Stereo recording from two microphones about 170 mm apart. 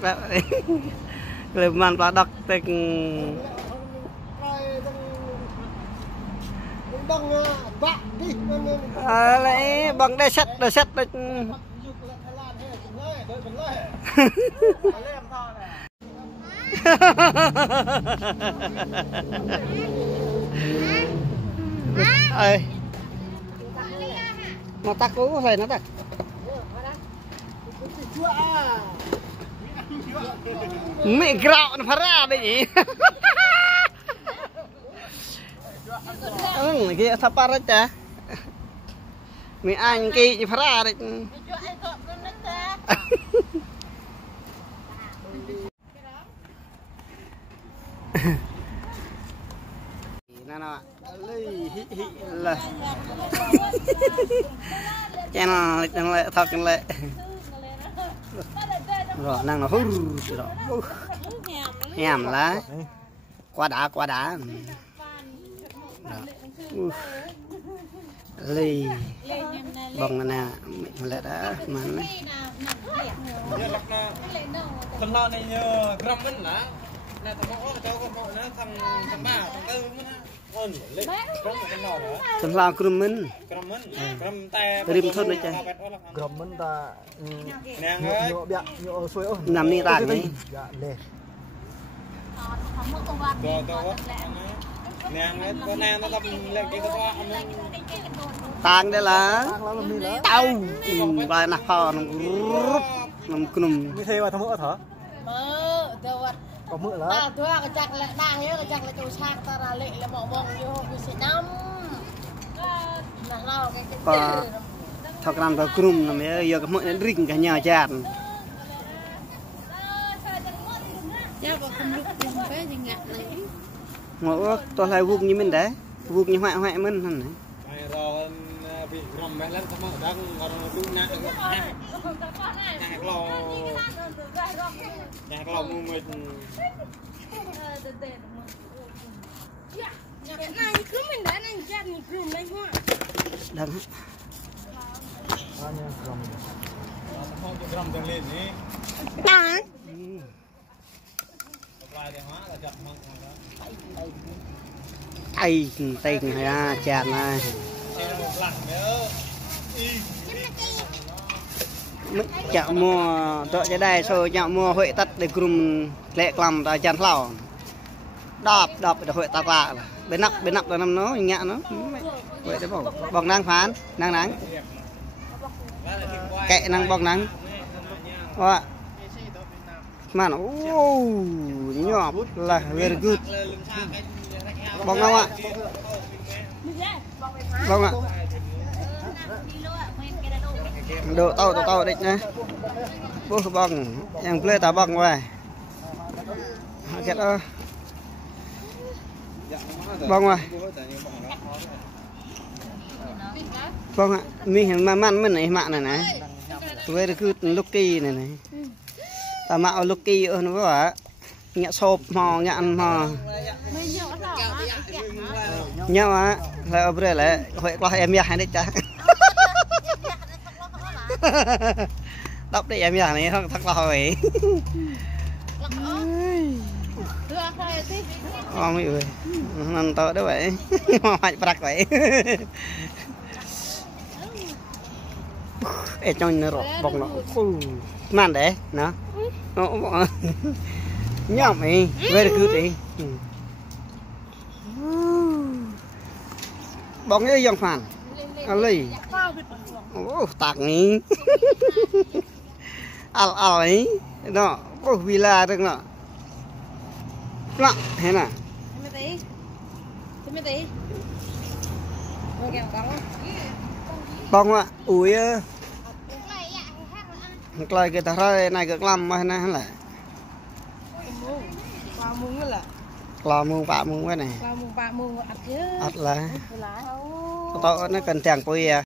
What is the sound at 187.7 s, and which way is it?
Speech, 5° left (ahead or behind).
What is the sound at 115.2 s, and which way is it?
A man's voice, 10° right (ahead or behind).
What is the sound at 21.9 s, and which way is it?
A child's voice, 15° right (ahead or behind).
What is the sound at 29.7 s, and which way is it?
Vehicle, 40° left (ahead or behind).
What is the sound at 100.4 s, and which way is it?
Speech, 50° right (ahead or behind).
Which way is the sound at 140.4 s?
60° left (ahead or behind).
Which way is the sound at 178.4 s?
10° left (ahead or behind).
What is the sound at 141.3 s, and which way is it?
Speech, 55° left (ahead or behind).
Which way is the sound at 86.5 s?
15° right (ahead or behind).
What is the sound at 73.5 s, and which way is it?
Speech, 55° left (ahead or behind).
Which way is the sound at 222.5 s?
Centre (ahead or behind).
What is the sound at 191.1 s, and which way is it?
Speech, 10° left (ahead or behind).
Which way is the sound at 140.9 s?
55° left (ahead or behind).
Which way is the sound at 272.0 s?
35° left (ahead or behind).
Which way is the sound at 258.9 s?
15° left (ahead or behind).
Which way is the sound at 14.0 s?
10° left (ahead or behind).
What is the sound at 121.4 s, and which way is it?
Speech, 50° right (ahead or behind).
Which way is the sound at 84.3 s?
50° left (ahead or behind).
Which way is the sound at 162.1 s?
Centre (ahead or behind).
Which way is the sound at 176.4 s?
5° left (ahead or behind).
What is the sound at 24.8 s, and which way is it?
Speech, 15° right (ahead or behind).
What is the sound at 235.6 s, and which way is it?
Speech, 5° left (ahead or behind).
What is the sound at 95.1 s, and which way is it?
Speech, 50° left (ahead or behind).